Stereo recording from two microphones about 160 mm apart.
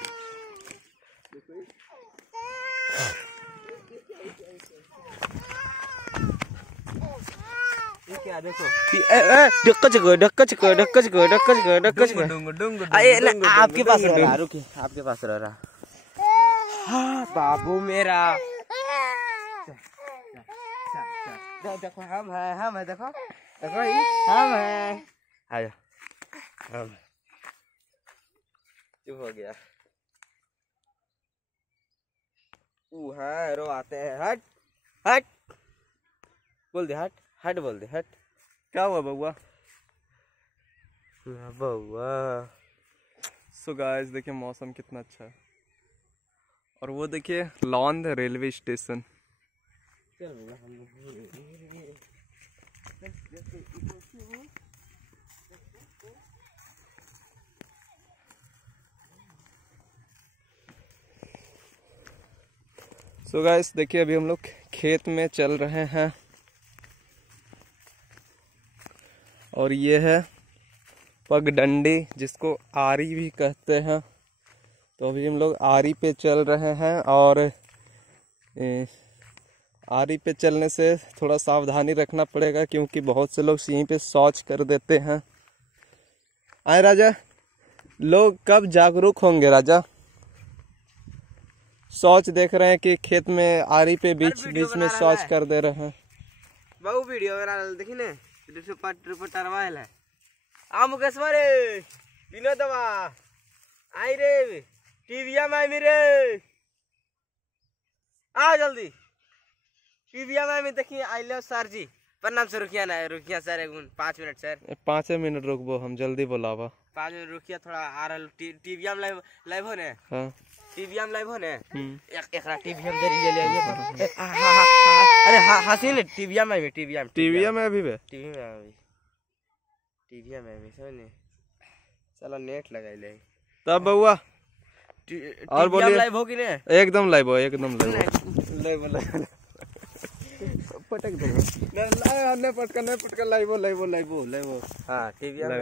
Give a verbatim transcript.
dekat juga, dekat juga, dekat juga, dekat juga, dekat juga. अरे आपके पास रहा, रुकिए, आपके पास रहा। हाँ बाबू मेरा। देखो हम है, हम है, देखो, देखो ये हम है। आयो, हम। चुप हो गया। ऊ है, रो आते हैं, हट, हट। बोल दे हट, हट बोल दे हट। क्या हुआ बउआ? बउआ। सो गाइस देखिए मौसम कितना अच्छा है और वो देखिए law and railway station. So guys देखिए अभी हम लोग खेत में चल रहे हैं और ये है पगडंडी जिसको आरी भी कहते हैं। तो अभी हम लोग आरी पे चल रहे हैं और आरी पे चलने से थोड़ा सावधानी रखना पड़ेगा क्योंकि बहुत से लोग यहीं पे शौच कर देते हैं। आए राजा, लोग कब जागरूक होंगे राजा? शौच देख रहे हैं कि खेत में आरी पे बीच बीच में शौच कर दे रहे हैं। बहु वीडियो देखी ने है आ मुकेश रे विनोदवा आई रे टीविया में मेरे आ जल्दी टीविया में देखिए। आई लो सर जी प्रणाम सर। रुकिया ना रुकिया सर एक पाँच मिनट सर। पाँच मिनट रुकबो हम जल्दी बोलावा। पाँच मिनट रुकिया थोड़ा आ रहा टीविया में लाइव लाइव हो ने। हाँ टीविया में लाइव हो ने एक एकरा टीविया में ले ले आइए। अरे हां हां ने टीविया में टीविया में टीविया में अभी बे टीवी में अभी टीविया में भी समझने चलो नेट लगाई ले तब बउआ। और बोलिए लाइव हो कि नहीं? एकदम लाइव हो, एकदम लाइव लाइव लाइव पटक दो। नहीं नहीं पटका नहीं पटका लाइव हो लाइव हो लाइव हो लाइव हो। हां टीविया में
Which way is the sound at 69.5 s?
45° right (ahead or behind).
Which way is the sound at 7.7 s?
20° right (ahead or behind).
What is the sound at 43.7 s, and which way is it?
Speech, 10° right (ahead or behind).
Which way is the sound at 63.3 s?
15° right (ahead or behind).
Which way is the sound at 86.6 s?
55° right (ahead or behind).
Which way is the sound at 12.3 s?
Centre (ahead or behind).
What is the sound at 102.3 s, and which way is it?
Speech, centre (ahead or behind).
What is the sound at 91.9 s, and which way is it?
Speech, 35° right (ahead or behind).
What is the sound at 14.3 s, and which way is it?
Speech, 35° right (ahead or behind).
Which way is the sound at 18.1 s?
10° left (ahead or behind).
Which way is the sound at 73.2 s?
35° right (ahead or behind).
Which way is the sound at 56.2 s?
90° right.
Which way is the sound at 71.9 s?
25° right (ahead or behind).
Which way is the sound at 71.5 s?
5° right (ahead or behind).